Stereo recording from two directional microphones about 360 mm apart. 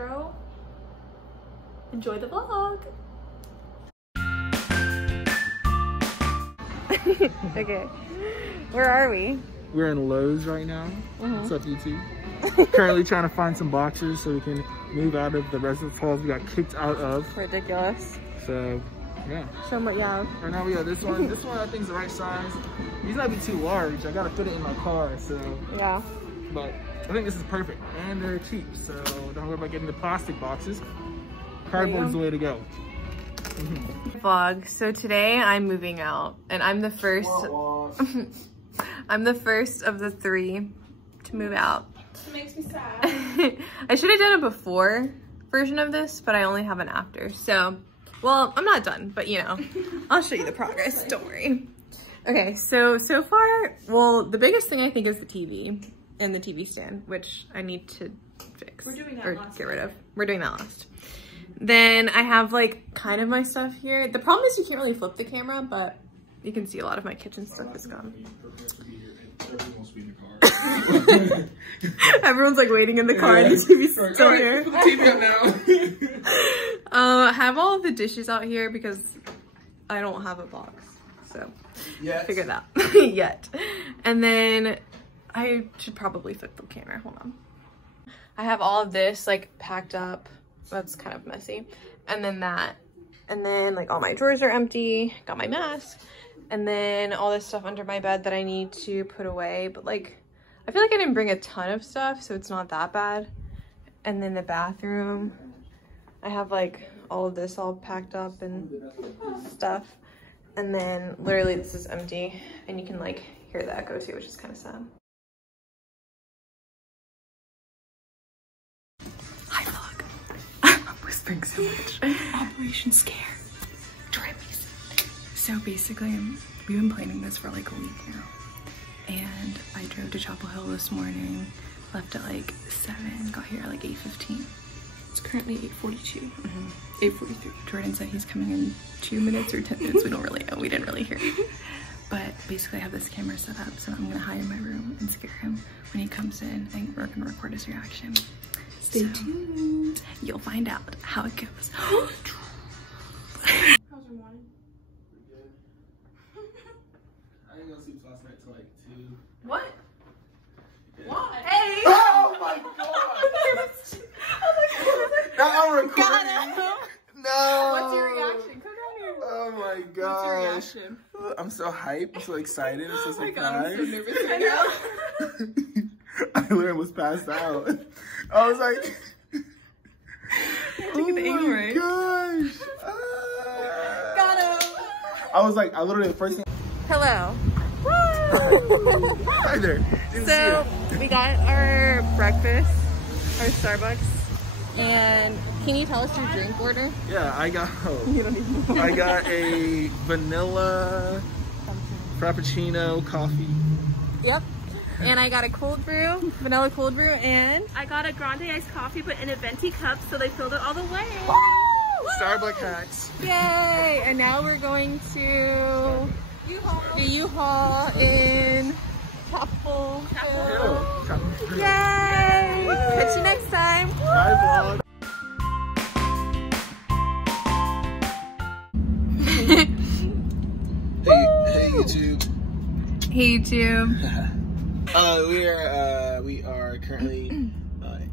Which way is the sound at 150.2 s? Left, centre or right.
Centre.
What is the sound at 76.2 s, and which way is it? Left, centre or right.
Speech, centre.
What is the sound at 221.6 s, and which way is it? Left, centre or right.
Speech, centre.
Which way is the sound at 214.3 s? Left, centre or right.
Centre.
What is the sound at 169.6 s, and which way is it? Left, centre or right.
A man's voice, centre.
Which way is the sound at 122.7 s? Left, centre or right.
Centre.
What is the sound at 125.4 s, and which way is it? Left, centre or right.
Speech, centre.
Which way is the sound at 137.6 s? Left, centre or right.
Centre.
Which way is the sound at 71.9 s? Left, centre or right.
Centre.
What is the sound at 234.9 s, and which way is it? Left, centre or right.
Speech, centre.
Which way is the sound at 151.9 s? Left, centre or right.
Centre.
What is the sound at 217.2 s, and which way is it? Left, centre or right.
Speech, centre.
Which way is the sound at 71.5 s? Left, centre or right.
Right.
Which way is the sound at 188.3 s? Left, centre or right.
Centre.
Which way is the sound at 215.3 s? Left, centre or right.
Centre.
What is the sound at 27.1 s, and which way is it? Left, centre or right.
A woman's voice, centre.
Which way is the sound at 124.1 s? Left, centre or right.
Centre.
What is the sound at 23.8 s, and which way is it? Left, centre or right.
Speech, centre.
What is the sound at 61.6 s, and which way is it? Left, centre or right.
A woman's voice, centre.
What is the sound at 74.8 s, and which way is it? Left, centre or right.
A man's voice, right.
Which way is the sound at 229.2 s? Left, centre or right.
Centre.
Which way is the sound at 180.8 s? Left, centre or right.
Centre.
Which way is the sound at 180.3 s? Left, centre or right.
Centre.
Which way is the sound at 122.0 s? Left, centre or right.
Centre.